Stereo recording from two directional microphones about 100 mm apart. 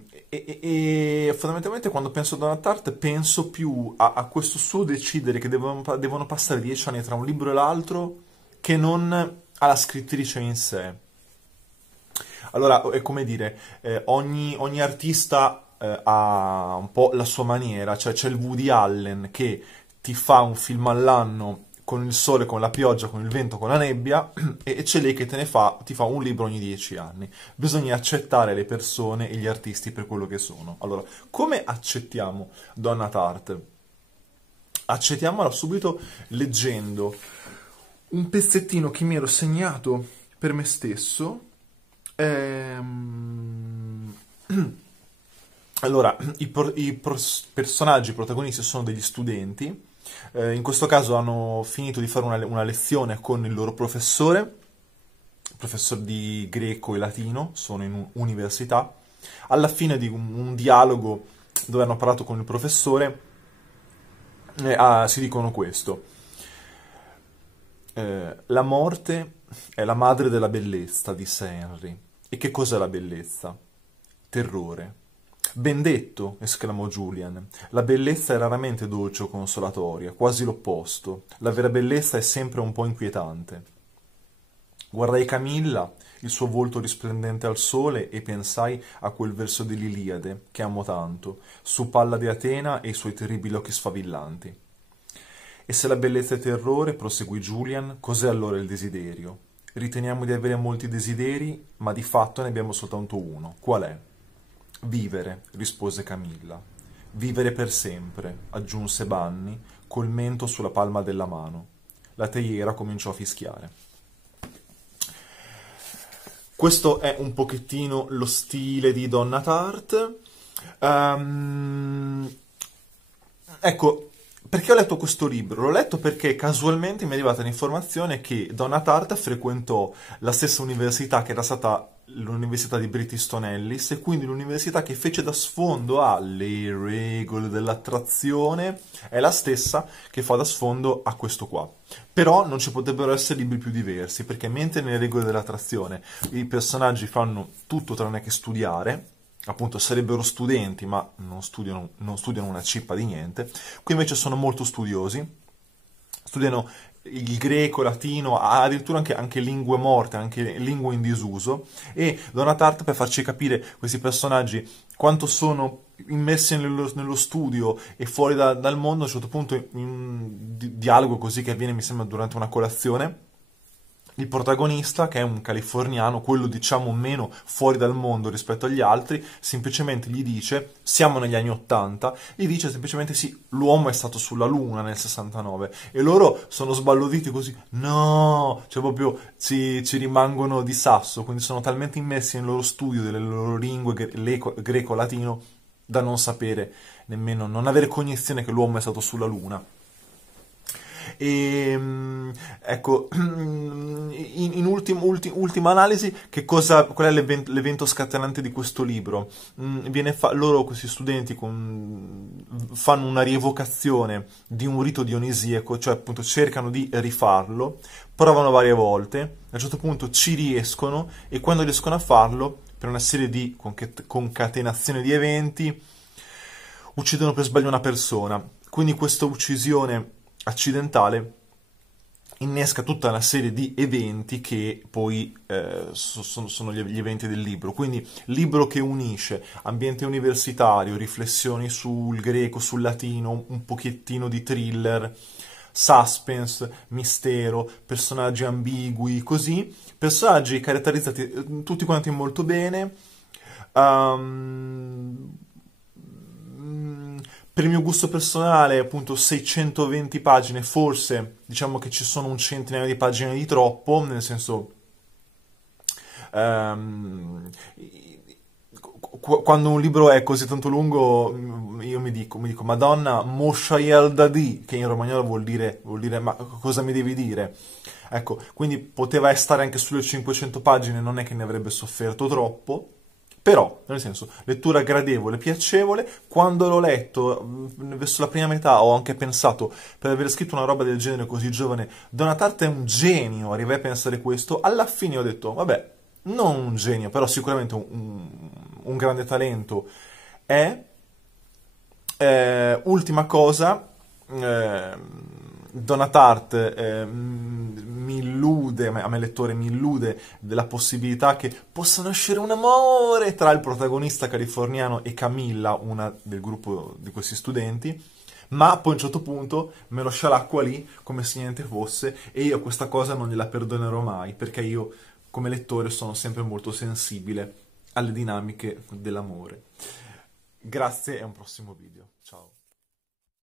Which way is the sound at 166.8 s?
5° right (ahead or behind).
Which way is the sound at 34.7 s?
5° right (ahead or behind).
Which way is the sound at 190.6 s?
5° right (ahead or behind).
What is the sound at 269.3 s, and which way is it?
A man's voice, centre (ahead or behind).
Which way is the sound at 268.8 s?
15° right (ahead or behind).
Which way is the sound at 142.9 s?
Centre (ahead or behind).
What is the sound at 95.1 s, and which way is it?
Whispering, 10° right (ahead or behind).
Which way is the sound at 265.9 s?
10° right (ahead or behind).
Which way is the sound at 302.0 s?
10° right (ahead or behind).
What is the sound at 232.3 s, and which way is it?
Speech, centre (ahead or behind).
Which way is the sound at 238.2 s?
Centre (ahead or behind).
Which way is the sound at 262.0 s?
10° right (ahead or behind).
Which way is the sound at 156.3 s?
5° right (ahead or behind).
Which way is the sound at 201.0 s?
Centre (ahead or behind).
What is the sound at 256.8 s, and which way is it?
Speech, 5° right (ahead or behind).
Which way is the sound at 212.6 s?
5° left (ahead or behind).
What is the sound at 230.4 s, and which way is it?
Speech, 5° left (ahead or behind).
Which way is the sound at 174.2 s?
Centre (ahead or behind).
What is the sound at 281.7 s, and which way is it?
A man's voice, 5° right (ahead or behind).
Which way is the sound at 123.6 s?
15° right (ahead or behind).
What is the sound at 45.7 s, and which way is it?
Speech, 10° right (ahead or behind).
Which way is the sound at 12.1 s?
20° right (ahead or behind).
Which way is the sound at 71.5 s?
5° right (ahead or behind).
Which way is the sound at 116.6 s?
5° right (ahead or behind).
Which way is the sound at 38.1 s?
15° right (ahead or behind).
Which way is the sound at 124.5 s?
Centre (ahead or behind).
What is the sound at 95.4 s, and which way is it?
Speech, 5° right (ahead or behind).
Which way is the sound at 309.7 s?
10° right (ahead or behind).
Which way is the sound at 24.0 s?
15° right (ahead or behind).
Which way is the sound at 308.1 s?
10° right (ahead or behind).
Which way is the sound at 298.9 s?
15° right (ahead or behind).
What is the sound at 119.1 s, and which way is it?
Mantra, 10° right (ahead or behind).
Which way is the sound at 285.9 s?
10° right (ahead or behind).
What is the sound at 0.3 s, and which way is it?
Speech, 10° right (ahead or behind).